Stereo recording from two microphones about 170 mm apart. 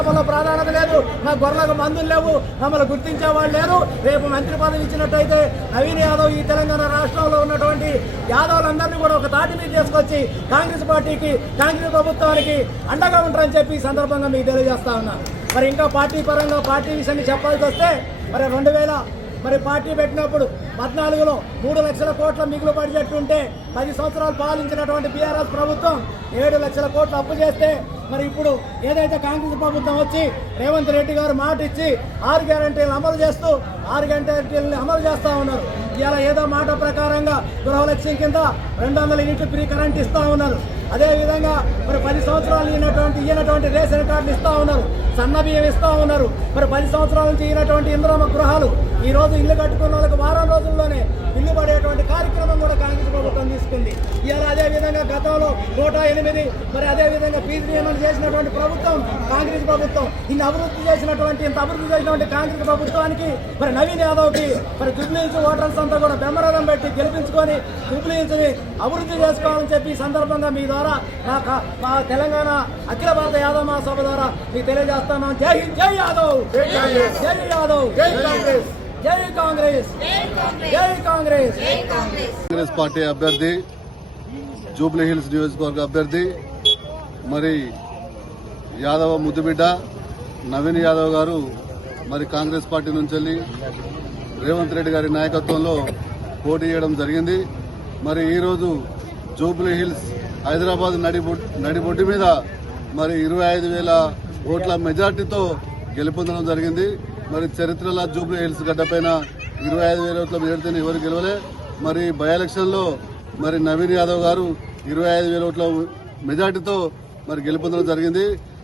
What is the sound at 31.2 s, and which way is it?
A man's voice, 20° left (ahead or behind).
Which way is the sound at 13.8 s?
10° right (ahead or behind).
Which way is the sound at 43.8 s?
10° right (ahead or behind).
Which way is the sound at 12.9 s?
15° right (ahead or behind).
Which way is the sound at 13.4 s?
40° right (ahead or behind).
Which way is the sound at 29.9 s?
35° left (ahead or behind).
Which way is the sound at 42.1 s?
15° right (ahead or behind).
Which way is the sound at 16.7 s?
10° right (ahead or behind).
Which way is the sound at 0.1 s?
5° right (ahead or behind).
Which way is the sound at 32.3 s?
5° left (ahead or behind).